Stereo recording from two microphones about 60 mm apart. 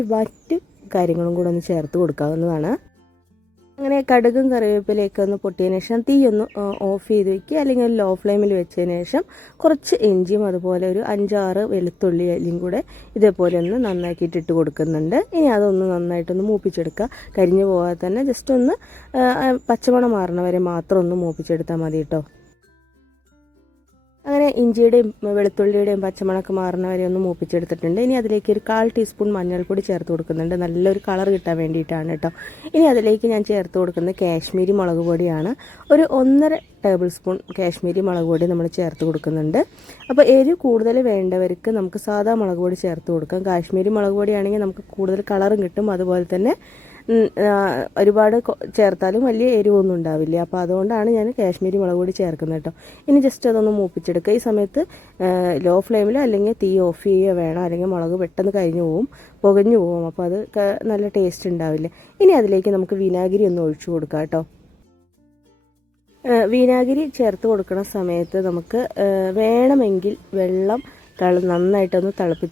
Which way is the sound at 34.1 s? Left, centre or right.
Left.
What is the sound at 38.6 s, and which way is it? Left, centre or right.
A woman's voice, left.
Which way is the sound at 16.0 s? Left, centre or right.
Left.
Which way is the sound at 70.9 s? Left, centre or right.
Left.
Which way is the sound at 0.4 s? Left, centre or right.
Left.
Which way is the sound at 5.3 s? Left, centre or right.
Left.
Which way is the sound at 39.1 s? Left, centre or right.
Left.